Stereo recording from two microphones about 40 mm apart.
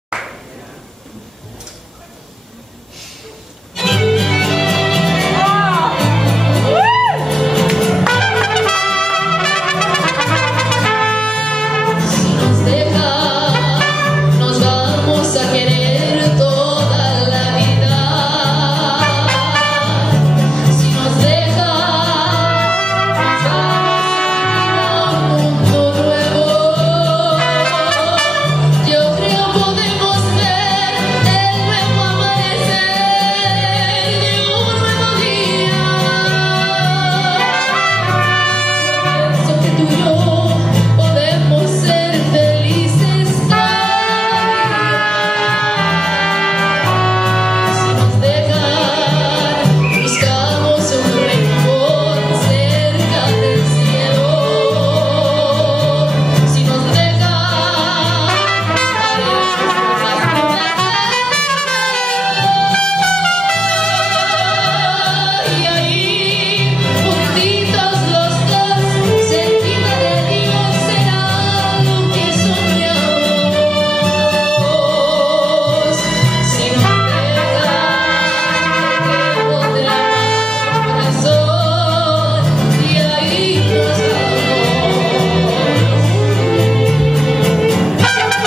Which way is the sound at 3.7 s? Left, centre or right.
Centre.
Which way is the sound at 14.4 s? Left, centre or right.
Left.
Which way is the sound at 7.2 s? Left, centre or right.
Centre.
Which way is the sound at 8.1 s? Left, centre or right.
Centre.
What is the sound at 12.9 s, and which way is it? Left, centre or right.
Music, left.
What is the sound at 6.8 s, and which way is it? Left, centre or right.
Music, centre.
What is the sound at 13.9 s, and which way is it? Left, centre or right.
Music, centre.